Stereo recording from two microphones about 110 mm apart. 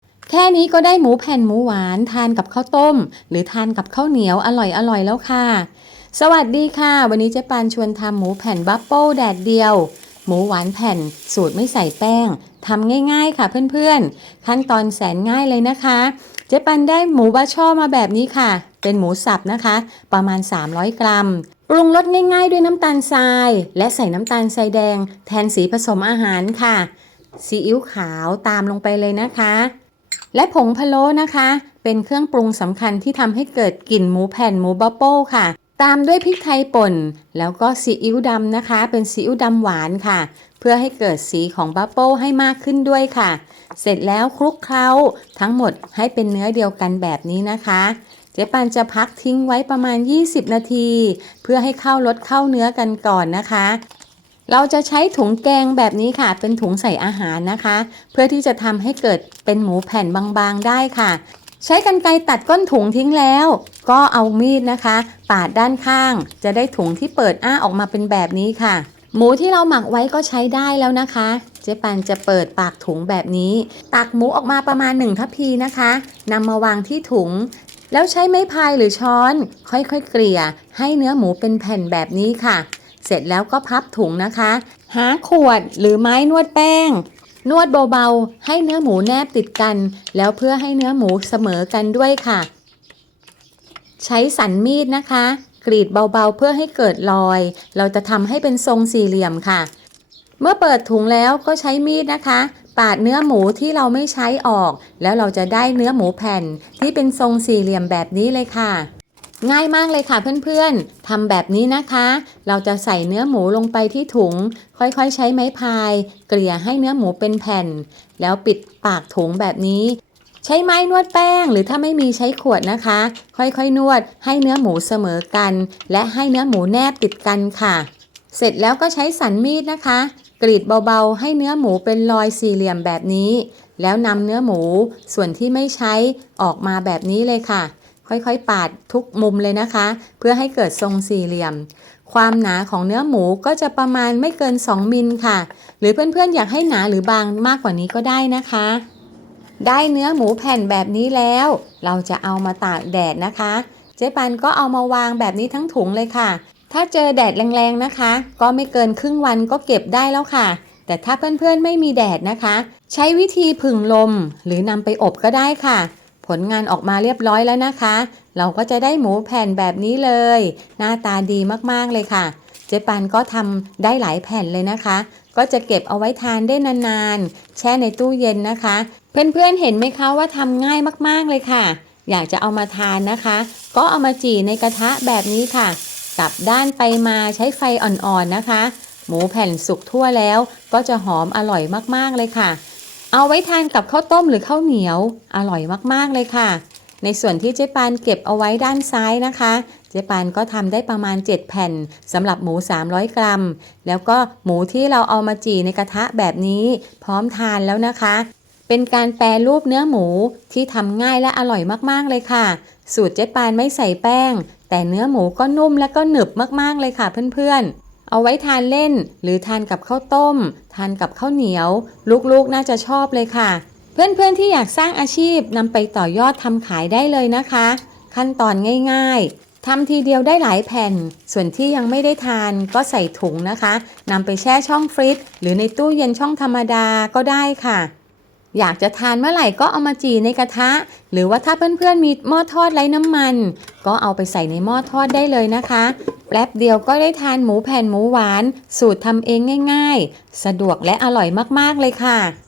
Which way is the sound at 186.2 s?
45° left (ahead or behind).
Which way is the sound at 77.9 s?
35° left (ahead or behind).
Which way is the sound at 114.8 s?
35° left (ahead or behind).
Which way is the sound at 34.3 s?
40° left (ahead or behind).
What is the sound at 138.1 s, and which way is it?
A woman's voice, 30° left (ahead or behind).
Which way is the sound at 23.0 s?
35° left (ahead or behind).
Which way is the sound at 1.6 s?
45° left (ahead or behind).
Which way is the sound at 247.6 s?
40° left (ahead or behind).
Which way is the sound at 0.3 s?
40° left (ahead or behind).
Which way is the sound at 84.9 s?
45° left (ahead or behind).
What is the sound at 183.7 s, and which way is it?
Snake, 45° left (ahead or behind).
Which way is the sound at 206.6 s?
25° left (ahead or behind).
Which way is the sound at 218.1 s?
40° left (ahead or behind).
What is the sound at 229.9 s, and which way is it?
A woman's voice, 35° left (ahead or behind).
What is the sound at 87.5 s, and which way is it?
A woman's voice, 35° left (ahead or behind).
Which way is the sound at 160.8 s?
40° left (ahead or behind).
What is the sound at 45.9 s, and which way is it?
A woman's voice, 35° left (ahead or behind).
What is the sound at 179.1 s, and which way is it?
Speech, 45° left (ahead or behind).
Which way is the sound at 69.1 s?
35° left (ahead or behind).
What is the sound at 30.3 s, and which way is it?
A woman's voice, 35° left (ahead or behind).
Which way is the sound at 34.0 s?
25° left (ahead or behind).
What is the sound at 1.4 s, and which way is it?
Speech, 20° left (ahead or behind).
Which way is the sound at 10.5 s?
40° left (ahead or behind).